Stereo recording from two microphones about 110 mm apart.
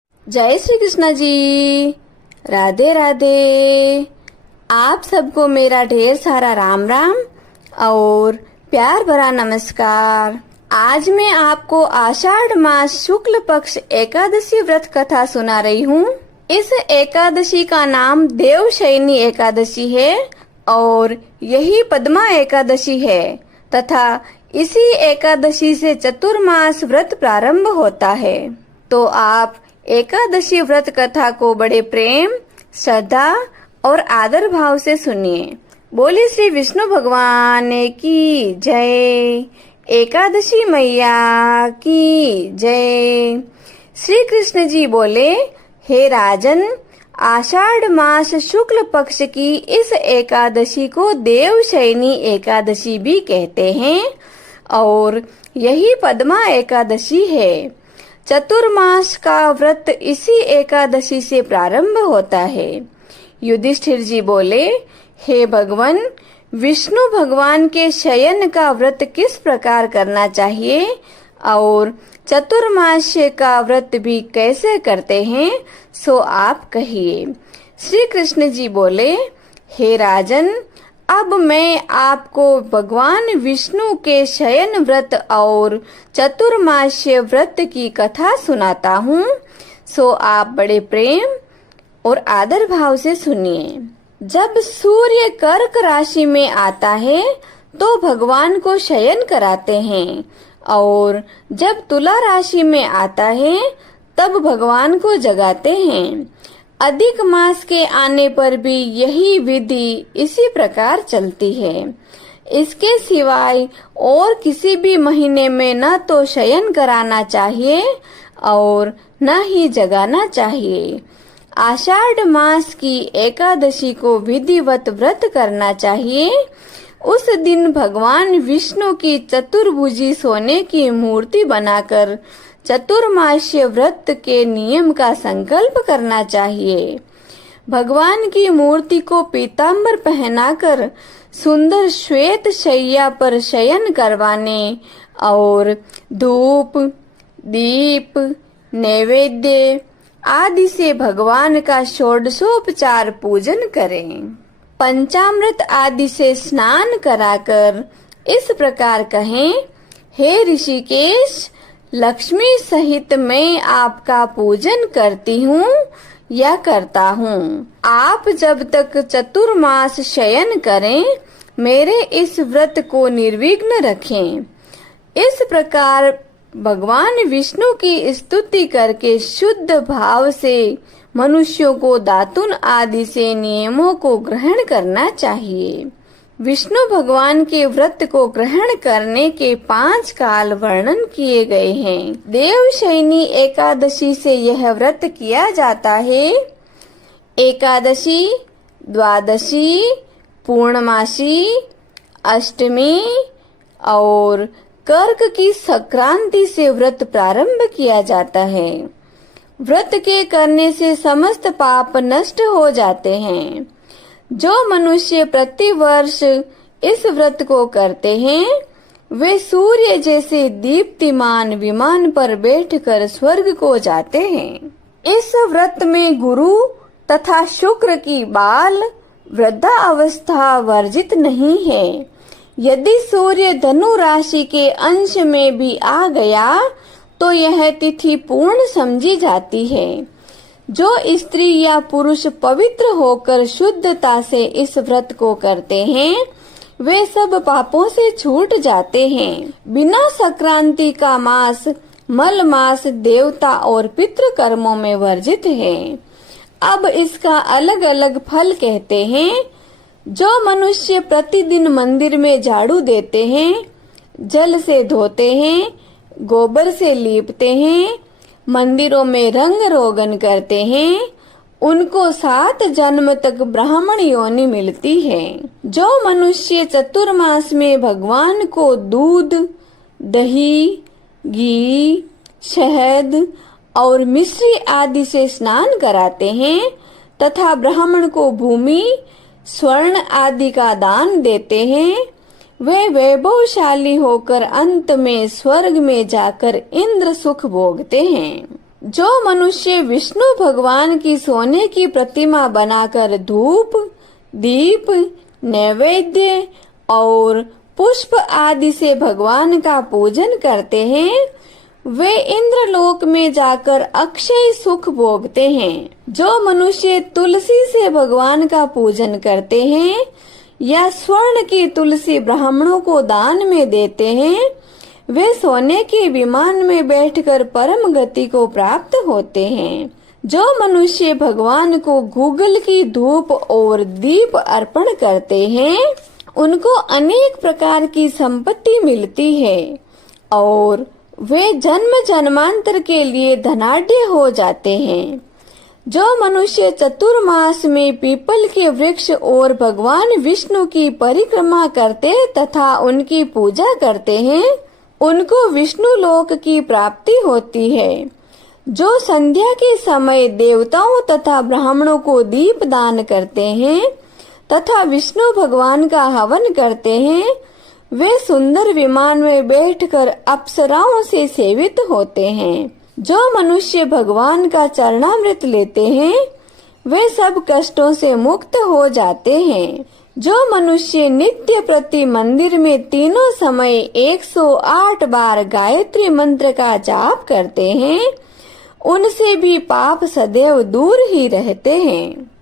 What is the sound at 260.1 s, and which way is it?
A woman's voice, 45° left (ahead or behind).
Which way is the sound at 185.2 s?
45° left (ahead or behind).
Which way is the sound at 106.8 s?
45° left (ahead or behind).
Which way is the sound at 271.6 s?
40° left (ahead or behind).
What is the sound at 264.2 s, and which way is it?
A woman's voice, 45° left (ahead or behind).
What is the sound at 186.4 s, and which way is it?
A woman's voice, 30° left (ahead or behind).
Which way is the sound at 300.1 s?
45° left (ahead or behind).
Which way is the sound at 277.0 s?
60° left (ahead or behind).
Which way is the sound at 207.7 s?
40° left (ahead or behind).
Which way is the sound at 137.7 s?
35° left (ahead or behind).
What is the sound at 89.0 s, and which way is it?
A woman's voice, 20° left (ahead or behind).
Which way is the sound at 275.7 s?
50° left (ahead or behind).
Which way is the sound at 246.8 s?
40° left (ahead or behind).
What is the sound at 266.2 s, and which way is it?
A woman's voice, 50° left (ahead or behind).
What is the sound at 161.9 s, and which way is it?
Speech, 35° left (ahead or behind).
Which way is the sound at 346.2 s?
45° left (ahead or behind).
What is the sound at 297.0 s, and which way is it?
A woman's voice, 45° left (ahead or behind).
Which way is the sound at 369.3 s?
50° left (ahead or behind).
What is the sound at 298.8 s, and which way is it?
A woman's voice, 40° left (ahead or behind).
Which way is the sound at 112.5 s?
45° left (ahead or behind).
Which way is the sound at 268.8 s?
50° left (ahead or behind).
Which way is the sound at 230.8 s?
25° left (ahead or behind).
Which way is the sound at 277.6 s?
60° left (ahead or behind).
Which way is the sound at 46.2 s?
25° left (ahead or behind).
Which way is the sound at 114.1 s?
35° left (ahead or behind).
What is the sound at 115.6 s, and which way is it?
A woman's voice, 35° left (ahead or behind).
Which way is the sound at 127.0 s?
35° left (ahead or behind).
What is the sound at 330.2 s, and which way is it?
A woman's voice, 55° left (ahead or behind).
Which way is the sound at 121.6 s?
35° left (ahead or behind).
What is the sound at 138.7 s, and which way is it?
A woman's voice, 40° left (ahead or behind).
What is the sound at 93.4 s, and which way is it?
A woman's voice, 45° left (ahead or behind).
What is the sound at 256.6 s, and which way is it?
A woman's voice, 45° left (ahead or behind).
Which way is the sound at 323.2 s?
65° left (ahead or behind).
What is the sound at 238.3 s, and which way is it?
Speech, 20° left (ahead or behind).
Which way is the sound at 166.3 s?
35° left (ahead or behind).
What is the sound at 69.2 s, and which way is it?
A woman's voice, 25° left (ahead or behind).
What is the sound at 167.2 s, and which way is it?
Speech, 25° left (ahead or behind).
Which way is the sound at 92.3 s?
30° left (ahead or behind).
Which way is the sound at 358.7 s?
40° left (ahead or behind).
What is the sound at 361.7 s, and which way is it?
Speech, 35° left (ahead or behind).